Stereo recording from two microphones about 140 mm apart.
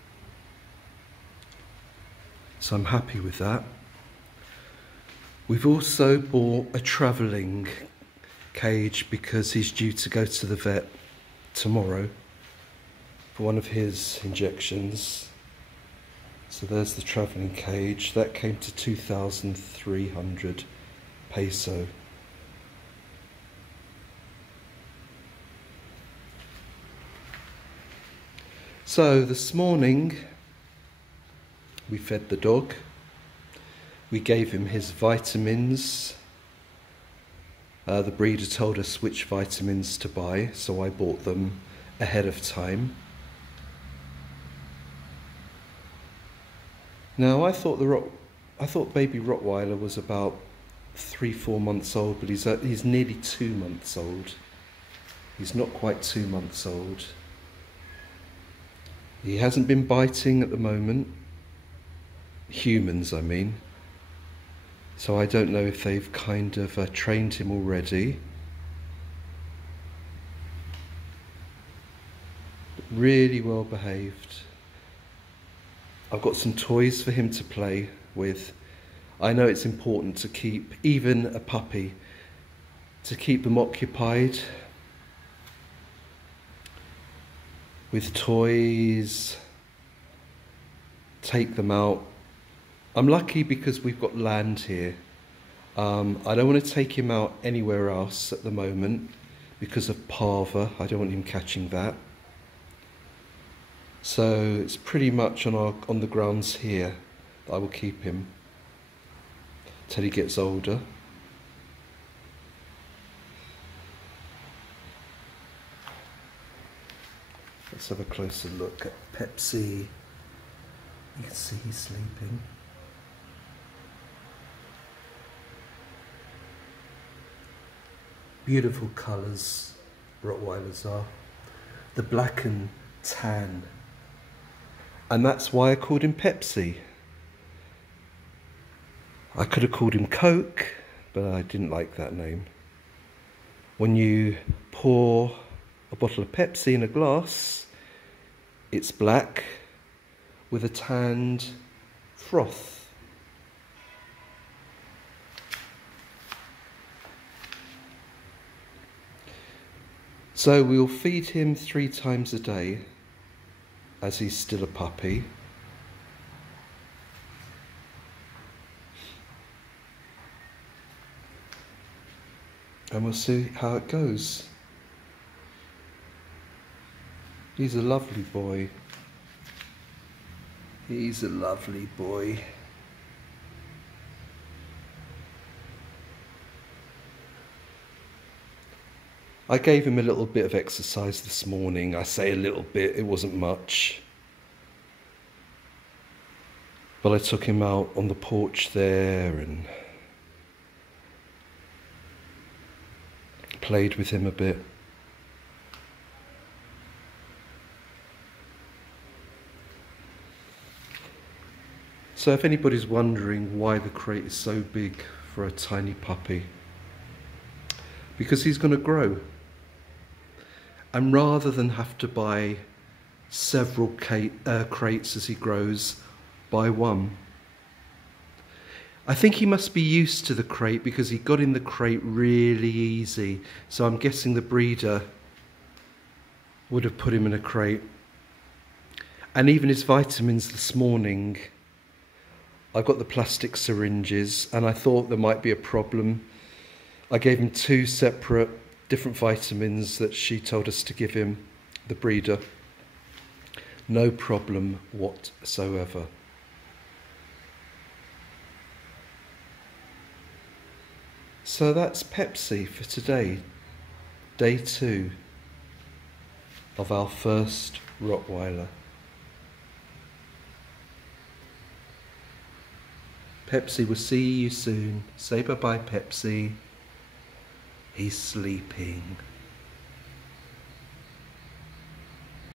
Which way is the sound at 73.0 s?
Centre (ahead or behind).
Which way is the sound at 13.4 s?
Centre (ahead or behind).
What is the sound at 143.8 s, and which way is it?
Speech, 10° left (ahead or behind).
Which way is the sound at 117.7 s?
5° left (ahead or behind).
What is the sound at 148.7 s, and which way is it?
Speech, 10° left (ahead or behind).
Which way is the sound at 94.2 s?
5° left (ahead or behind).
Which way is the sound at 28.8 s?
Centre (ahead or behind).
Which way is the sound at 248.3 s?
Centre (ahead or behind).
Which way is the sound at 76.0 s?
15° left (ahead or behind).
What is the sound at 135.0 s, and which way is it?
Speech, 10° left (ahead or behind).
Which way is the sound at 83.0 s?
5° left (ahead or behind).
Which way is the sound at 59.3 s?
5° left (ahead or behind).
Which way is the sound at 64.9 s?
5° left (ahead or behind).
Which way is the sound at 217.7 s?
Centre (ahead or behind).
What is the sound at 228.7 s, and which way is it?
Speech, centre (ahead or behind).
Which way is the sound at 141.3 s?
10° left (ahead or behind).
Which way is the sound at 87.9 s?
5° left (ahead or behind).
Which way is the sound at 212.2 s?
5° left (ahead or behind).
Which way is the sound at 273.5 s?
5° right (ahead or behind).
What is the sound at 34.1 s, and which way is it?
Speech, centre (ahead or behind).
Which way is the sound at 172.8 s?
Centre (ahead or behind).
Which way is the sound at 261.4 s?
Centre (ahead or behind).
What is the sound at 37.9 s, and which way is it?
Speech, centre (ahead or behind).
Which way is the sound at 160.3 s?
10° left (ahead or behind).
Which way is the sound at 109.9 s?
5° left (ahead or behind).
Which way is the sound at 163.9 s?
10° left (ahead or behind).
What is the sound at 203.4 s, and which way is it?
Speech, centre (ahead or behind).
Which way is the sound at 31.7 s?
Centre (ahead or behind).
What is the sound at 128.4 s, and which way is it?
Speech, 20° left (ahead or behind).